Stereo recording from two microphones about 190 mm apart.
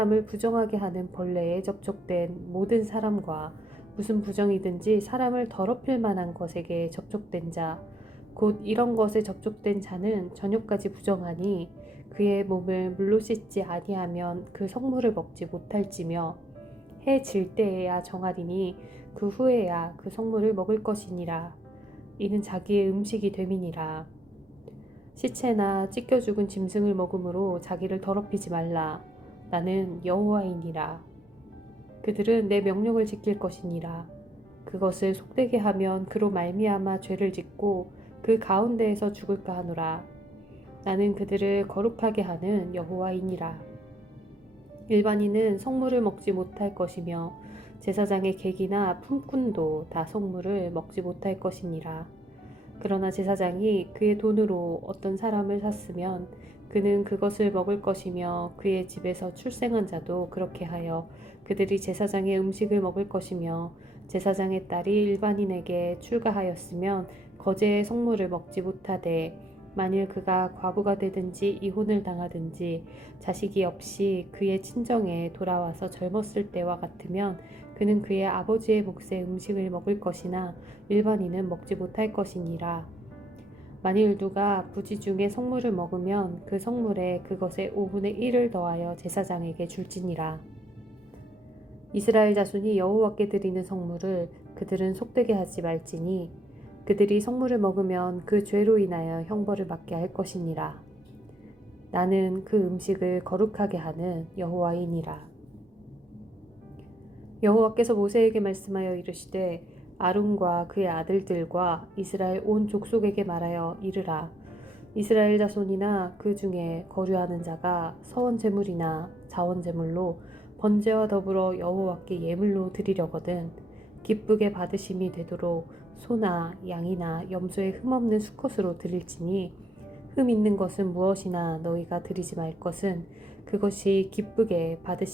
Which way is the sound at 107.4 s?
25° right (ahead or behind).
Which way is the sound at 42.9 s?
35° right (ahead or behind).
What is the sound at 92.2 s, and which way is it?
A woman's voice, 5° right (ahead or behind).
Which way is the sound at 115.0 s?
30° right (ahead or behind).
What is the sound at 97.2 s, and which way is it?
A woman's voice, 20° right (ahead or behind).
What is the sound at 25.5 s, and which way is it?
A woman's voice, 25° right (ahead or behind).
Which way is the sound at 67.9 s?
30° right (ahead or behind).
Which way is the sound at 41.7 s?
50° right (ahead or behind).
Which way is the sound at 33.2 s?
30° right (ahead or behind).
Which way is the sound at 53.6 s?
45° right (ahead or behind).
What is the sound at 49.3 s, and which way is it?
Speech, 35° right (ahead or behind).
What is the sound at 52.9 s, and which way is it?
Speech, 35° right (ahead or behind).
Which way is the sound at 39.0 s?
35° right (ahead or behind).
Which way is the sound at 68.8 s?
40° right (ahead or behind).